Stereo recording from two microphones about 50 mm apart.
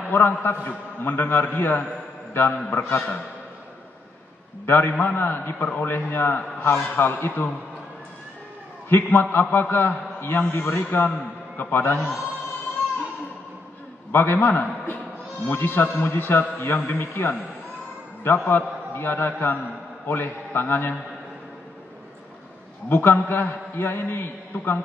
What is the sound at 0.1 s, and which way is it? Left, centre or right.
A man's voice, left.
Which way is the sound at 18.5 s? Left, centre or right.
Left.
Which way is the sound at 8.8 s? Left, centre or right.
Left.